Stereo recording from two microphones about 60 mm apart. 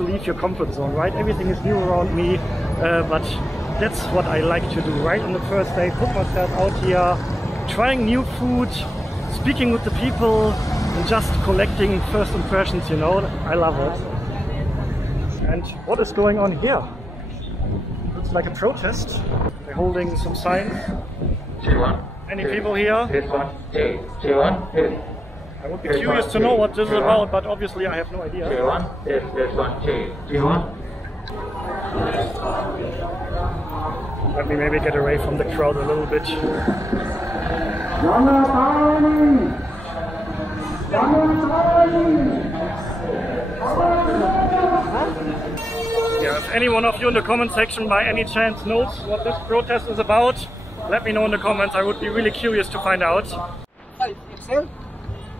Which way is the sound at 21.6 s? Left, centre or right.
Centre.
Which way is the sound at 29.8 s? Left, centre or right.
Centre.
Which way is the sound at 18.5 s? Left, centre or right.
Right.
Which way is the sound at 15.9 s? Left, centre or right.
Right.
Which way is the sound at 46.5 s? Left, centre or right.
Centre.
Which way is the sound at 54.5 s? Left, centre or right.
Centre.